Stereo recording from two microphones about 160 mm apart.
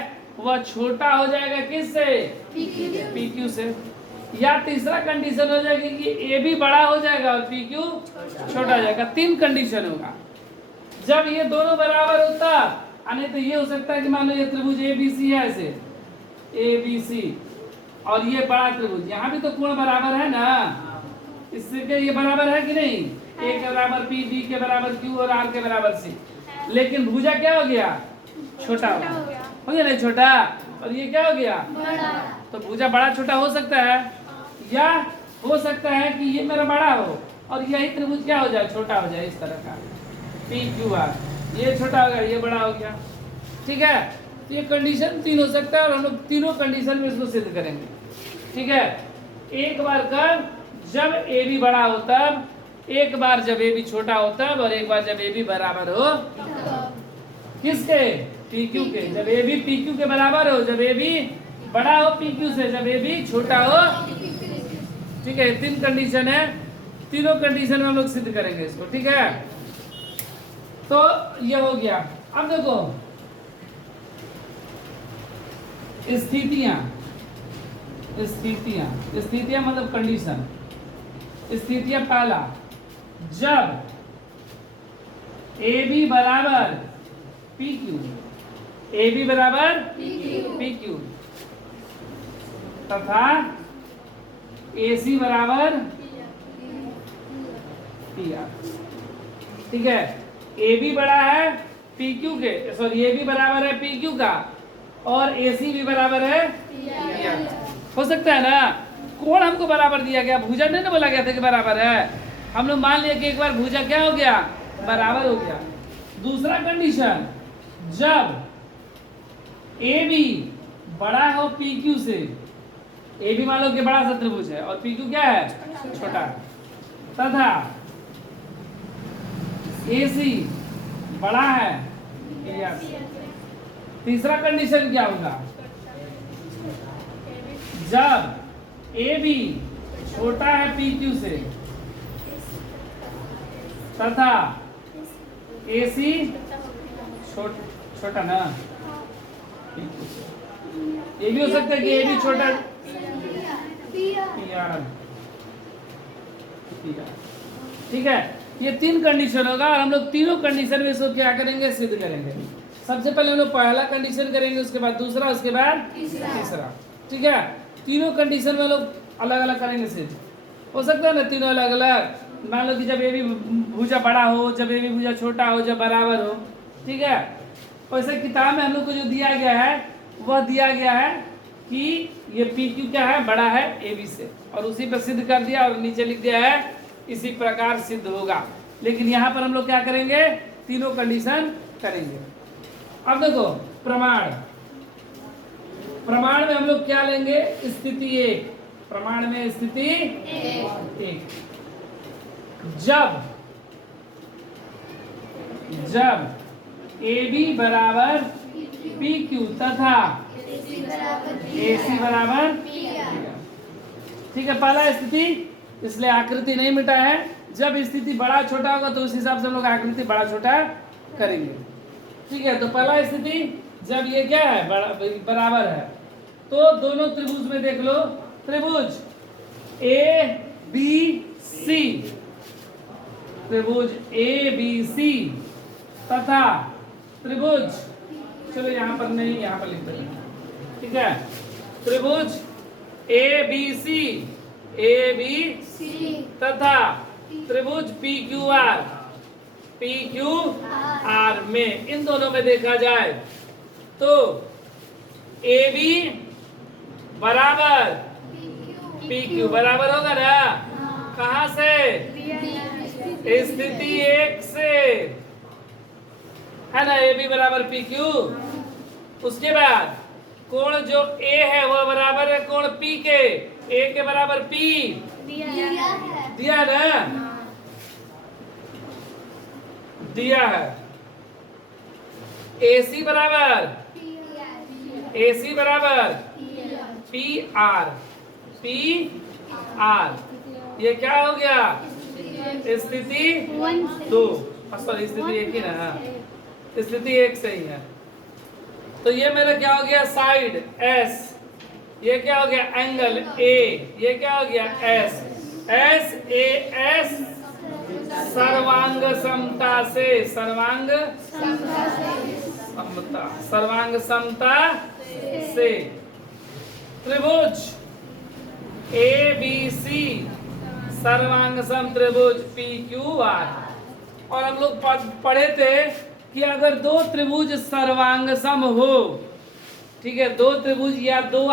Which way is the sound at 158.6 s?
20° right (ahead or behind).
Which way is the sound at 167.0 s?
25° right (ahead or behind).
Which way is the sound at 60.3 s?
15° right (ahead or behind).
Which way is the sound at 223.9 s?
35° right (ahead or behind).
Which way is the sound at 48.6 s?
5° left (ahead or behind).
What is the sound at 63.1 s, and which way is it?
A woman's voice, 15° right (ahead or behind).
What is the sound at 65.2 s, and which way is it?
A woman's voice, 15° right (ahead or behind).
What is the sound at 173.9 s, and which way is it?
A man's voice, 15° right (ahead or behind).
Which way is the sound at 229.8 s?
15° right (ahead or behind).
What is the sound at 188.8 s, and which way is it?
A man's voice, 15° right (ahead or behind).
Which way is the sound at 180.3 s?
15° right (ahead or behind).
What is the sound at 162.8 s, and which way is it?
Speech, 25° right (ahead or behind).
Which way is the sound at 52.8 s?
10° left (ahead or behind).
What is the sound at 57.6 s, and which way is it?
A woman's voice, 20° right (ahead or behind).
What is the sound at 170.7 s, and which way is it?
A man's voice, 20° right (ahead or behind).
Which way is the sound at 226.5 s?
25° right (ahead or behind).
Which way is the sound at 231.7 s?
5° right (ahead or behind).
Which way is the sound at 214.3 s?
15° right (ahead or behind).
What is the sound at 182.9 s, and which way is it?
A man's voice, 5° right (ahead or behind).